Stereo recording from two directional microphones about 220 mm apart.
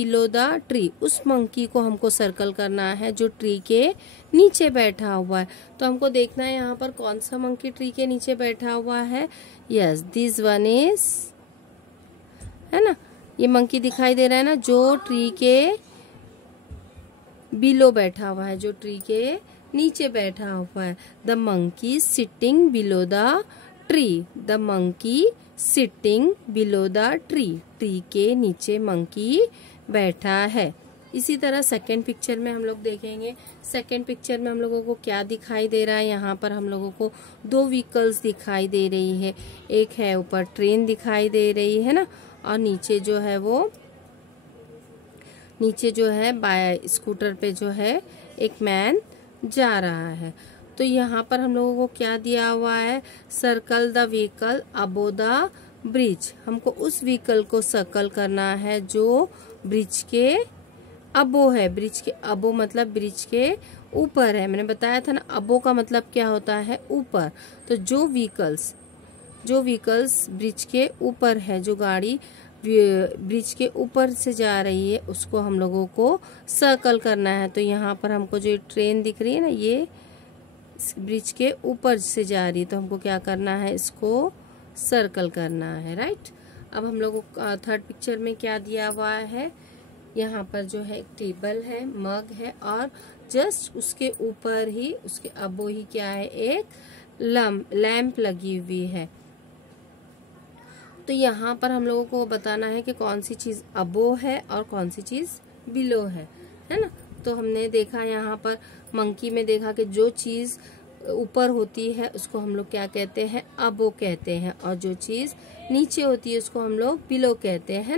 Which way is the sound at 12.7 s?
55° left (ahead or behind).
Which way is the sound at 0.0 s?
55° left (ahead or behind).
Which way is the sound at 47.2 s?
55° left (ahead or behind).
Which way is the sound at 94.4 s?
50° left (ahead or behind).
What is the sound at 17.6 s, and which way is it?
Speech, 50° left (ahead or behind).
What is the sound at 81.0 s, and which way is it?
Speech, 50° left (ahead or behind).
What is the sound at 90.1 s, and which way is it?
Speech, 40° left (ahead or behind).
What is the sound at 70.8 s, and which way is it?
Speech, 50° left (ahead or behind).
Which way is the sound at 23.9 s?
55° left (ahead or behind).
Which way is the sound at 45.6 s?
50° left (ahead or behind).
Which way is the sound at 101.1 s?
50° left (ahead or behind).